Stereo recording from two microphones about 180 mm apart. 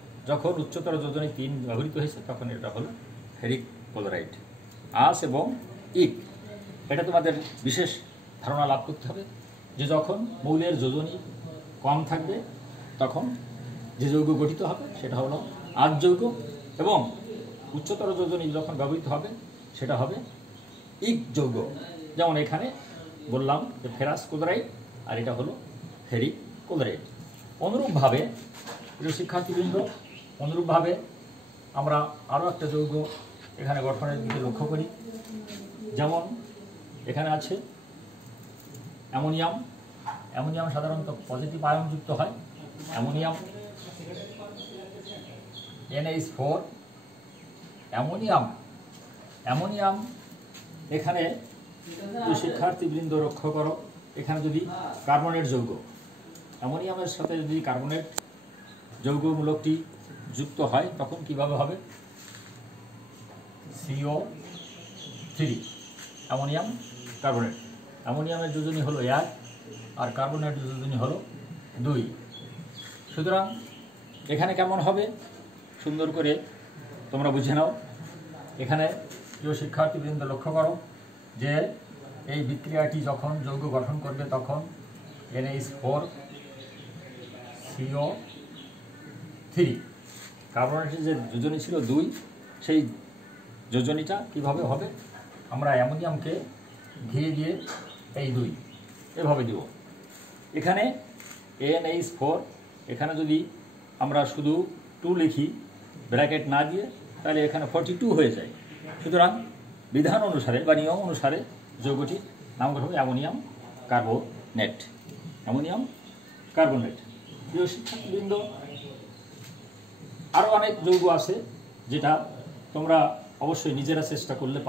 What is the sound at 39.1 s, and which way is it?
Speech, 10° right (ahead or behind).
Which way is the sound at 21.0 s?
25° right (ahead or behind).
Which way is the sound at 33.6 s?
5° right (ahead or behind).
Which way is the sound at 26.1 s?
25° right (ahead or behind).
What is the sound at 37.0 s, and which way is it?
Speech, 10° right (ahead or behind).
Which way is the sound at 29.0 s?
Centre (ahead or behind).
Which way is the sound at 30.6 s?
Centre (ahead or behind).